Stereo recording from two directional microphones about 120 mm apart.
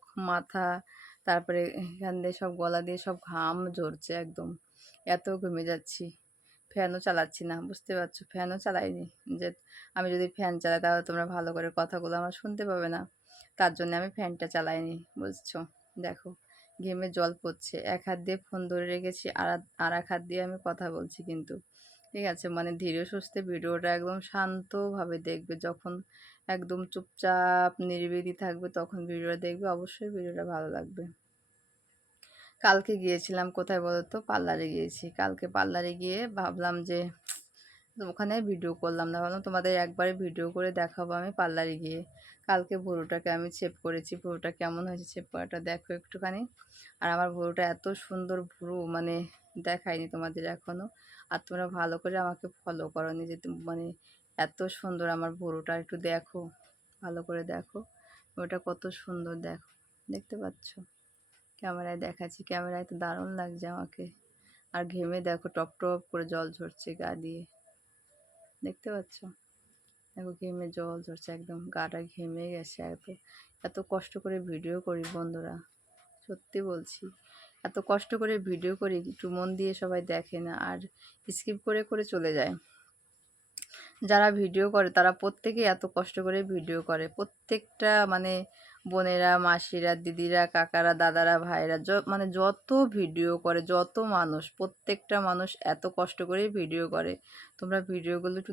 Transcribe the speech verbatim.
মাথা, তারপরে এখান দিয়ে সব গলা দিয়ে সব ঘাম ঝরছে একদম, এত ঘেমে যাচ্ছি। ফ্যানও চালাচ্ছি না, বুঝতে পারছো, ফ্যানও চালাইনি, যে আমি যদি ফ্যান চালাই তাহলে তোমরা ভালো করে কথাগুলো আমার শুনতে পাবে না, তার জন্য আমি ফ্যানটা চালাইনি, বুঝছো। দেখো ঘেমে জল পড়ছে, এক হাত দিয়ে ফোন ধরে রেখেছি, আর আর এক হাত দিয়ে আমি কথা বলছি কিন্তু, ঠিক আছে। মানে ধীরে সুস্থে ভিডিওটা একদম শান্তভাবে দেখবে, যখন একদম চুপচাপ নিরিবিলি থাকবে তখন ভিডিওটা দেখবে, অবশ্যই ভিডিওটা ভালো লাগবে। কালকে গিয়েছিলাম কোথায় বলো তো, পার্লারে গিয়েছি। কালকে পার্লারে গিয়ে ভাবলাম যে ওখানে ভিডিও করলাম না, ভাবলাম তোমাদের একবারে ভিডিও করে দেখাবো আমি পার্লারে গিয়ে। কালকে ভুরুটাকে আমি শেপ করেছি, ভুরুটা কেমন হয়েছে শেপ করাটা দেখো একটুখানি। আর আমার ভুরুটা এত সুন্দর ভুরু, মানে দেখায়নি তোমাদের এখনও। আর তোমরা ভালো করে আমাকে ফলো করো, নিজে মানে এত সুন্দর আমার ভুরুটা, একটু দেখো ভালো করে দেখো ওটা কত সুন্দর, দেখো দেখতে পাচ্ছ, ক্যামেরায় দেখাচ্ছি, ক্যামেরায় তো দারুণ লাগছে আমাকে। আর ঘেমে দেখো টপ টপ করে জল ঝরছে গা দিয়ে, দেখতে পাচ্ছ, দেখো ঘেমে জল ঝরছে, একদম গাটা ঘেমে গেছে। এত এত কষ্ট করে ভিডিও করি বন্ধুরা, সত্যি বলছি, এত কষ্ট করে ভিডিও করি, একটু মন দিয়ে সবাই দেখে না, আর স্কিপ করে করে চলে যায়। যারা ভিডিও করে তারা প্রত্যেকেই এত কষ্ট করে ভিডিও করে, প্রত্যেকটা মানে বোনেরা, মাসিরা, দিদিরা, কাকারা, দাদারা, ভাইরা, মানে যত ভিডিও করে যত মানুষ, প্রত্যেকটা মানুষ এত কষ্ট করেই ভিডিও করে। তোমরা ভিডিওগুলো একটু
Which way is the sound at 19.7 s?
15° right (ahead or behind).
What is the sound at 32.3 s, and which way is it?
Speech, 15° right (ahead or behind).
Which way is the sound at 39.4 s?
20° right (ahead or behind).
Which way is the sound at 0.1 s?
15° right (ahead or behind).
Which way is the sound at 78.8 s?
20° right (ahead or behind).